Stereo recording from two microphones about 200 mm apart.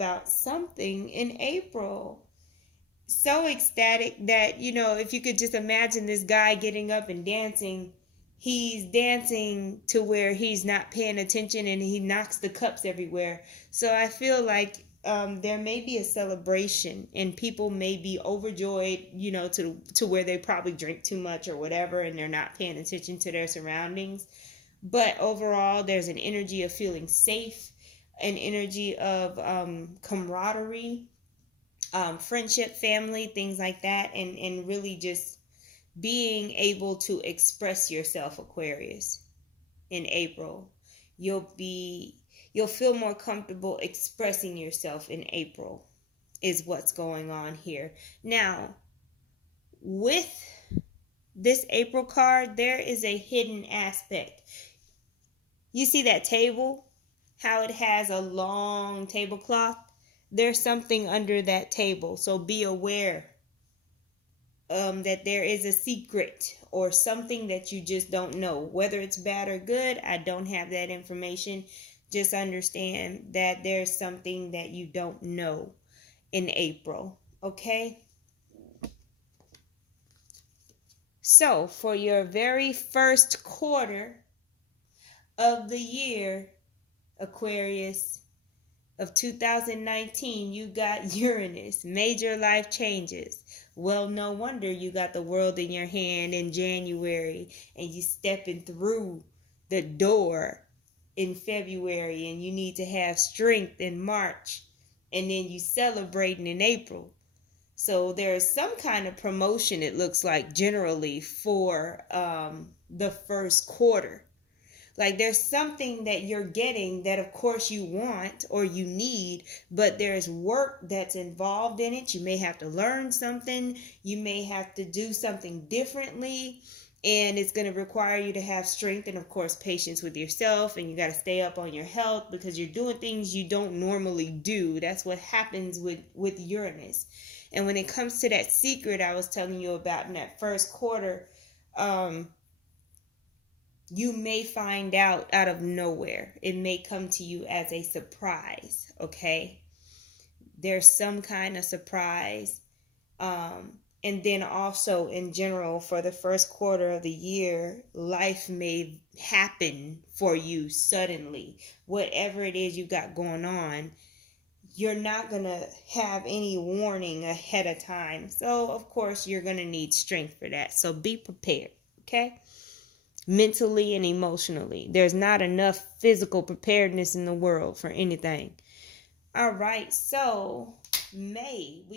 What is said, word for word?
about something in April. So ecstatic that, you know, if you could just imagine this guy getting up and dancing, he's dancing to where he's not paying attention and he knocks the cups everywhere. So I feel like um, there may be a celebration and people may be overjoyed, you know, to, to where they probably drink too much or whatever and they're not paying attention to their surroundings. But overall, there's an energy of feeling safe, an energy of um, camaraderie, um, friendship, family, things like that, and, and really just being able to express yourself, Aquarius, in April. You'll be, you'll feel more comfortable expressing yourself in April is what's going on here. Now, with this April card, there is a hidden aspect. You see that table? How it has a long tablecloth? There's something under that table, so be aware um, that there is a secret or something that you just don't know. Whether it's bad or good, I don't have that information. Just understand that there's something that you don't know in April, okay? So, for your very first quarter of the year, Aquarius, of two thousand nineteen, you got Uranus, major life changes. Well, no wonder you got the world in your hand in January and you stepping through the door in February, and you need to have strength in March, and then you celebrating in April. So there's some kind of promotion, it looks like, generally for um, the first quarter. Like there's something that you're getting that of course you want or you need, but there's work that's involved in it. You may have to learn something. You may have to do something differently, and it's going to require you to have strength and of course patience with yourself, and you got to stay up on your health because you're doing things you don't normally do. That's what happens with, with Uranus. And when it comes to that secret I was telling you about in that first quarter, um, you may find out out of nowhere. It may come to you as a surprise, okay? There's some kind of surprise. Um, and then also in general, for the first quarter of the year, life may happen for you suddenly. Whatever it is you got going on, you're not going to have any warning ahead of time. So, of course, you're going to need strength for that. So be prepared, okay? Mentally and emotionally. There's not enough physical preparedness in the world for anything. All right, so May. We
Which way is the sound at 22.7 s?
50° left (ahead or behind).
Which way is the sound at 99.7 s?
45° left (ahead or behind).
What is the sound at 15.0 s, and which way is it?
A woman's voice, 35° left (ahead or behind).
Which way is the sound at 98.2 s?
30° left (ahead or behind).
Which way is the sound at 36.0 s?
50° left (ahead or behind).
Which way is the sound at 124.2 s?
25° left (ahead or behind).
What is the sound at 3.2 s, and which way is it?
Speech, 40° left (ahead or behind).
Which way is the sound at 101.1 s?
35° left (ahead or behind).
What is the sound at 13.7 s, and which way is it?
Speech, 50° left (ahead or behind).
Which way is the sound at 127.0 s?
50° left (ahead or behind).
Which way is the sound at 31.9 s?
35° left (ahead or behind).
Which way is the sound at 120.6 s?
30° left (ahead or behind).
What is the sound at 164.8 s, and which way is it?
A woman's voice, 30° left (ahead or behind).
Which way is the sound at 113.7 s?
50° left (ahead or behind).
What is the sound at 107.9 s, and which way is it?
A woman's voice, 35° left (ahead or behind).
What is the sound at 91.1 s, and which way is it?
A woman's voice, 25° left (ahead or behind).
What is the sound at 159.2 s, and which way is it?
A woman's voice, 45° left (ahead or behind).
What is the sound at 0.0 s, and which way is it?
A woman's voice, 40° left (ahead or behind).